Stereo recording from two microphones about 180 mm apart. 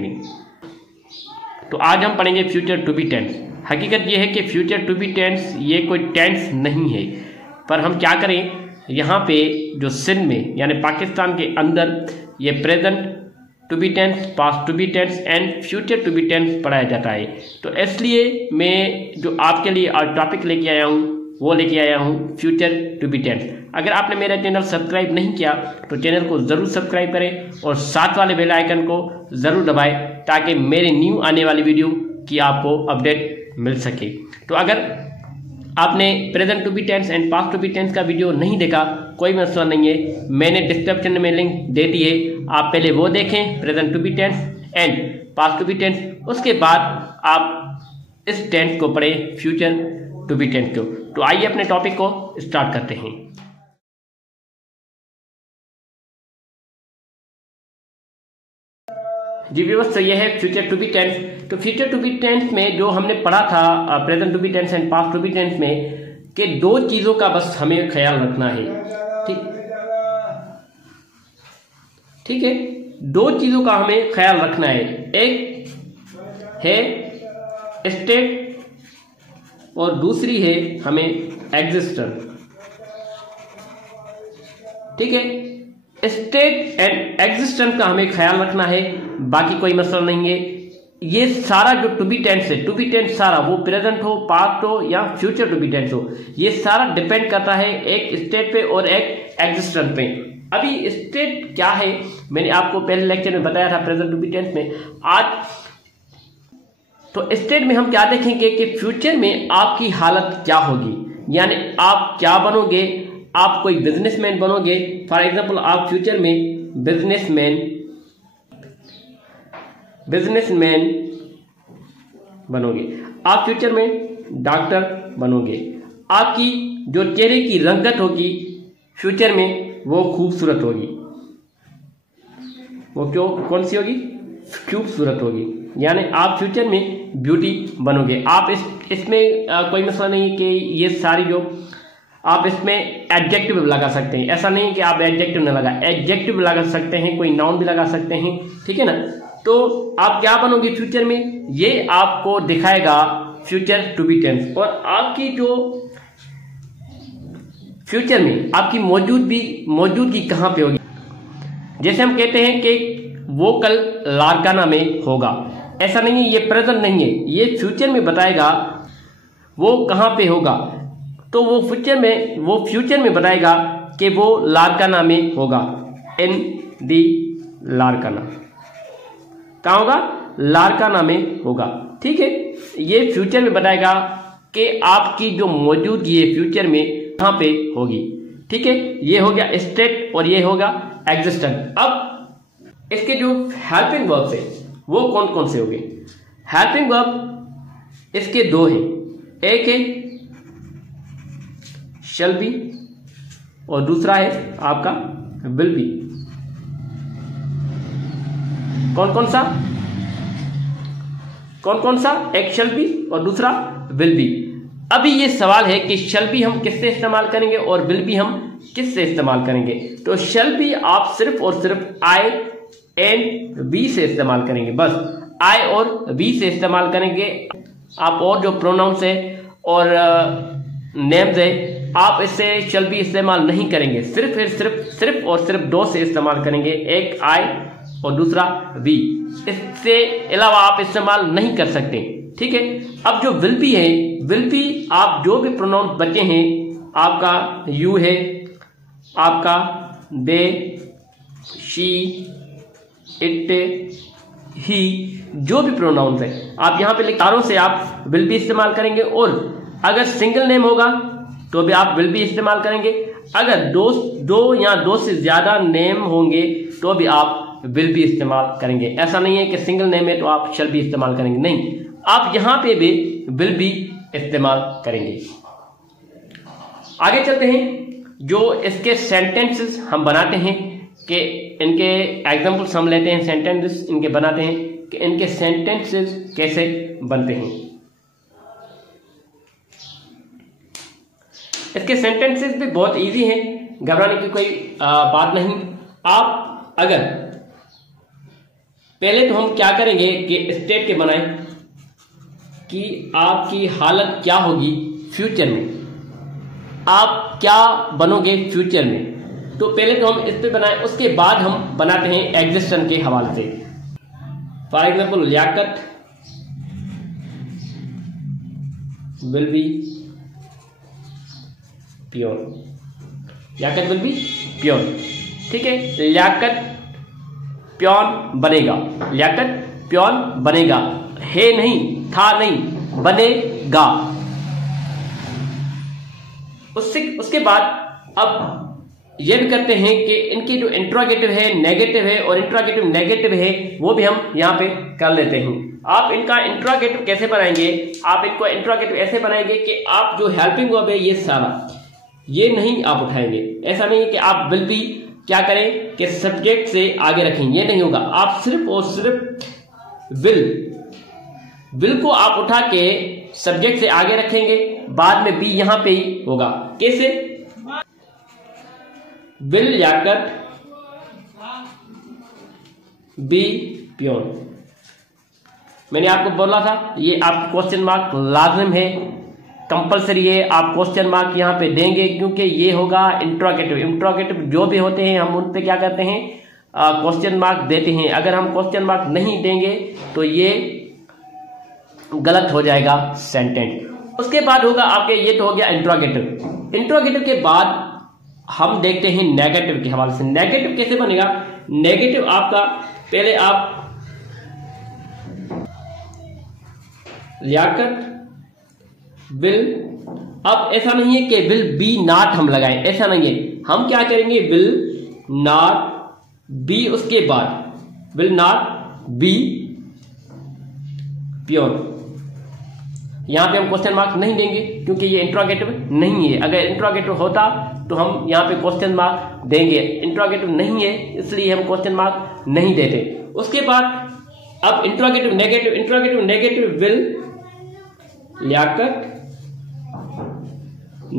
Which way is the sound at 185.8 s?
10° right (ahead or behind).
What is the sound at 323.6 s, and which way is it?
A man's voice, 25° right (ahead or behind).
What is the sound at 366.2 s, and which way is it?
A man's voice, 30° right (ahead or behind).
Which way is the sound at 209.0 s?
10° right (ahead or behind).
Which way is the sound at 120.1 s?
15° right (ahead or behind).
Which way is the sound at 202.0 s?
15° right (ahead or behind).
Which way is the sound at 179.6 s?
15° right (ahead or behind).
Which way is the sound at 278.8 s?
15° right (ahead or behind).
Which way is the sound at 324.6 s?
10° right (ahead or behind).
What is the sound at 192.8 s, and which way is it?
Speech, 10° right (ahead or behind).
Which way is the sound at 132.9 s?
20° right (ahead or behind).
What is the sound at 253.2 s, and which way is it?
Speech, 15° right (ahead or behind).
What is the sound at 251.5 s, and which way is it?
Rodents, 10° right (ahead or behind).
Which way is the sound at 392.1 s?
10° right (ahead or behind).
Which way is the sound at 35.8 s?
Centre (ahead or behind).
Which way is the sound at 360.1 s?
30° right (ahead or behind).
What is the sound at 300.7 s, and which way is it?
Speech, 40° right (ahead or behind).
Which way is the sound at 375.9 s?
25° right (ahead or behind).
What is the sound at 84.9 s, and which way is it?
A woman's voice, 20° right (ahead or behind).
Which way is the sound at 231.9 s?
15° right (ahead or behind).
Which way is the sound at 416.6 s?
30° right (ahead or behind).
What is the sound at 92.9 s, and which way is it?
A man's voice, 15° right (ahead or behind).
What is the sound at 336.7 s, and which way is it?
A man's voice, 15° right (ahead or behind).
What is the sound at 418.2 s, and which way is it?
A man's voice, 30° right (ahead or behind).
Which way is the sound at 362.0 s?
25° right (ahead or behind).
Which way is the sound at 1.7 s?
Centre (ahead or behind).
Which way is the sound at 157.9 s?
15° right (ahead or behind).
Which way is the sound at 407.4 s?
30° right (ahead or behind).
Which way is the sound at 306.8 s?
20° right (ahead or behind).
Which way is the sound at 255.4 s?
10° right (ahead or behind).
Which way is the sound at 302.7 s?
35° right (ahead or behind).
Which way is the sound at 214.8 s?
Centre (ahead or behind).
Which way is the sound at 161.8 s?
10° right (ahead or behind).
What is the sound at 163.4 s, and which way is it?
A woman's voice, 5° right (ahead or behind).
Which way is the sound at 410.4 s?
30° right (ahead or behind).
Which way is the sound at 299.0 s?
30° right (ahead or behind).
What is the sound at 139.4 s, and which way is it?
A man's voice, 25° right (ahead or behind).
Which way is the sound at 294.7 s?
30° right (ahead or behind).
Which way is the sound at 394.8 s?
15° right (ahead or behind).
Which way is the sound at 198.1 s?
15° right (ahead or behind).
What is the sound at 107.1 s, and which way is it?
A man's voice, 10° right (ahead or behind).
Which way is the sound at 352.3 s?
30° right (ahead or behind).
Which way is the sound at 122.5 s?
15° right (ahead or behind).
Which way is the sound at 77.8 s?
25° right (ahead or behind).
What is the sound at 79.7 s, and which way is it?
A man's voice, 25° right (ahead or behind).